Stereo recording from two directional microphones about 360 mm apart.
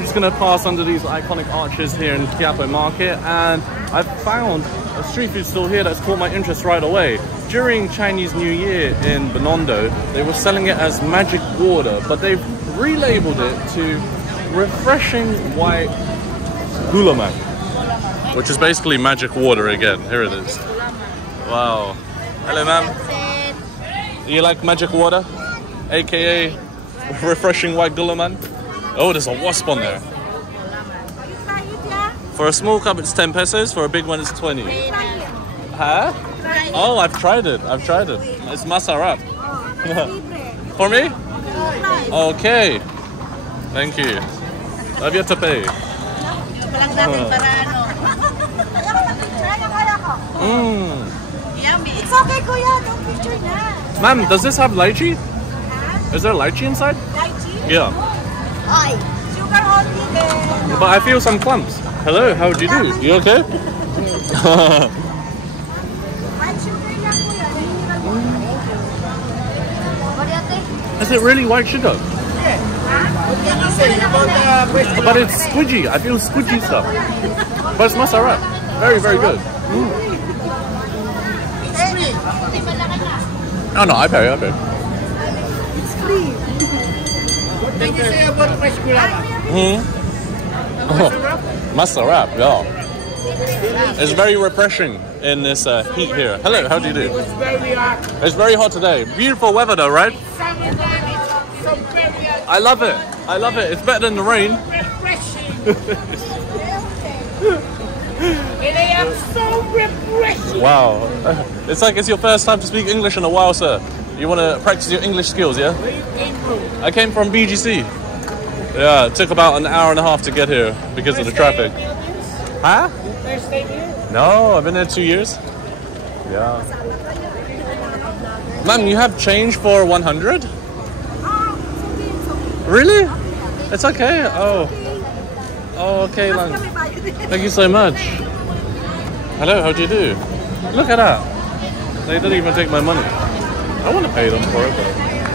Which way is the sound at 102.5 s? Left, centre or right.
Centre.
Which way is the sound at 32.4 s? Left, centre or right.
Centre.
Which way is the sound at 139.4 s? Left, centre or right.
Centre.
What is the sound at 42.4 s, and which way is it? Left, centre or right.
Speech, centre.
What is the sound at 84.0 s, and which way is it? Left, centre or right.
Speech, centre.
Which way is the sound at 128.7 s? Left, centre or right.
Centre.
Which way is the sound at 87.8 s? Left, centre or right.
Right.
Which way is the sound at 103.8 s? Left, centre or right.
Centre.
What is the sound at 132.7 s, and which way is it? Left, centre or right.
Speech, centre.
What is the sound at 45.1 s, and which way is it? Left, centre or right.
Speech, centre.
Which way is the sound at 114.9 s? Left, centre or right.
Right.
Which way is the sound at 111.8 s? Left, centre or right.
Centre.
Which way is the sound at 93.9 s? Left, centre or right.
Centre.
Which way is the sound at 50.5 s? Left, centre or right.
Centre.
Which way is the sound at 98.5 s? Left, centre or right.
Right.